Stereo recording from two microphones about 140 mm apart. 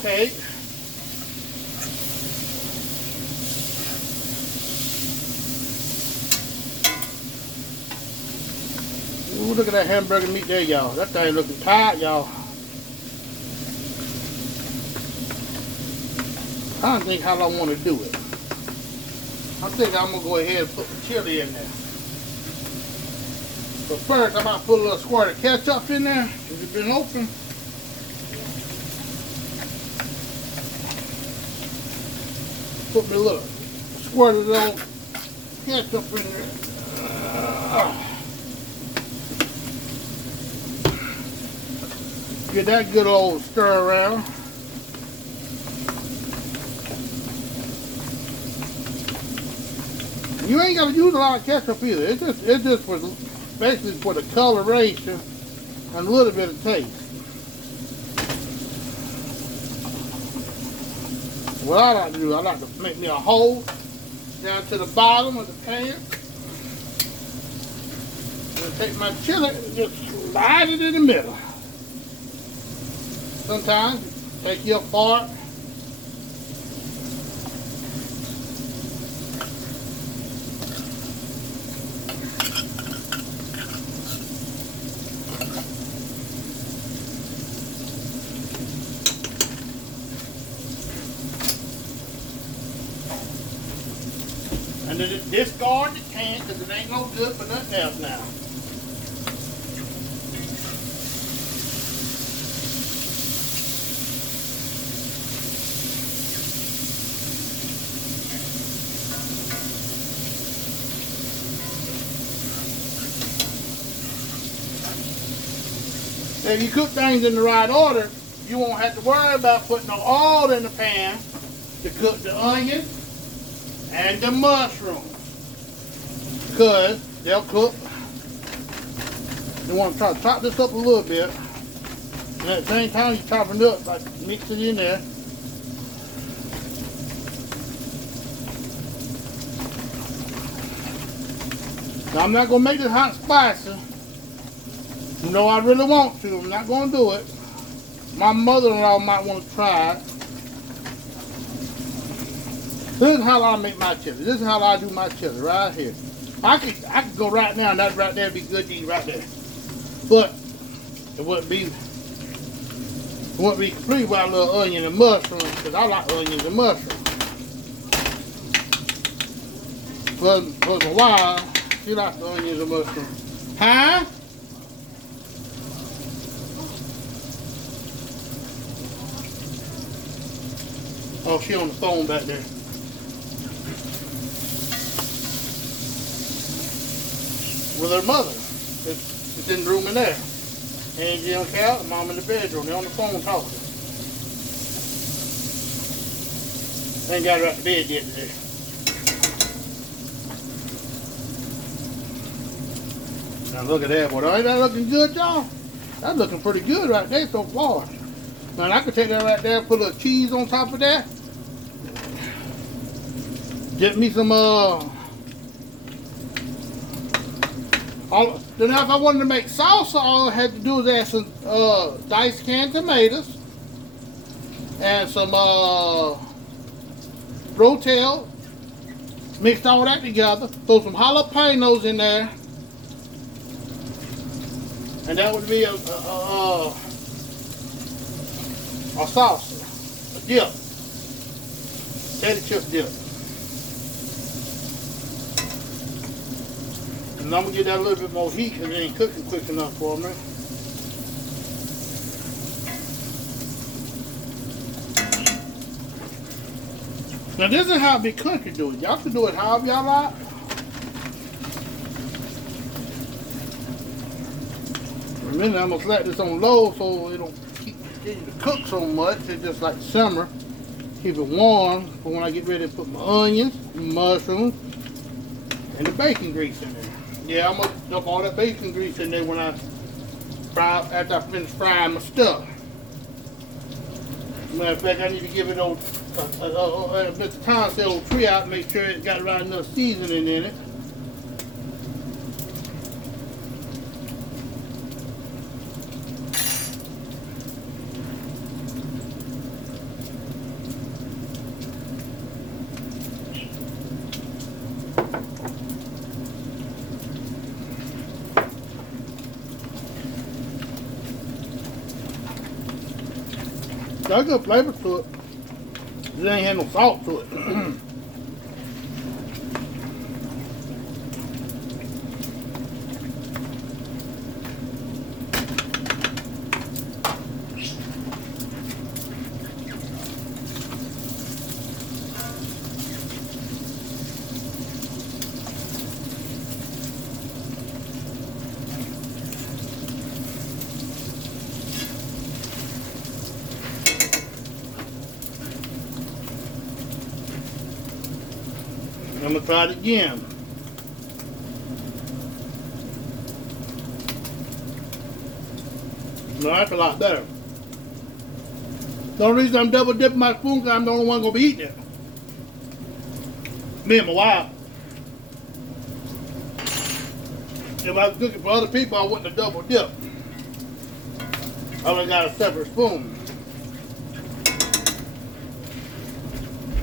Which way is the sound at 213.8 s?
40° left (ahead or behind).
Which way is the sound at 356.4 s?
45° left (ahead or behind).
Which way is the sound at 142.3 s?
35° left (ahead or behind).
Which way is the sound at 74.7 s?
30° left (ahead or behind).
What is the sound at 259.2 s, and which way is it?
Speech, 35° left (ahead or behind).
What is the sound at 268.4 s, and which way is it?
Speech, 10° left (ahead or behind).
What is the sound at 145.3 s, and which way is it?
Speech, 35° left (ahead or behind).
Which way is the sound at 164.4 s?
40° left (ahead or behind).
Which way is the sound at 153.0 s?
35° left (ahead or behind).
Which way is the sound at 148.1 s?
35° left (ahead or behind).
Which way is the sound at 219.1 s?
40° left (ahead or behind).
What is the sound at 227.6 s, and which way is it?
Speech, 45° left (ahead or behind).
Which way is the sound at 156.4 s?
40° left (ahead or behind).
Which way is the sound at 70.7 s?
55° left (ahead or behind).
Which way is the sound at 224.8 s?
45° left (ahead or behind).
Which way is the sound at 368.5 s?
50° left (ahead or behind).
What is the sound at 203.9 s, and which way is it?
Speech, 25° left (ahead or behind).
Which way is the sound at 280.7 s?
50° left (ahead or behind).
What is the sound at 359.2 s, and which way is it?
A man's voice, 35° left (ahead or behind).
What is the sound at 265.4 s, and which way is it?
Speech, 40° left (ahead or behind).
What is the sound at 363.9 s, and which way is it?
Speech, 90° left.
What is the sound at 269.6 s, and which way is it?
Speech, 40° left (ahead or behind).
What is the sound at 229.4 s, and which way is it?
Speech, 55° left (ahead or behind).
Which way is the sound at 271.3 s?
40° left (ahead or behind).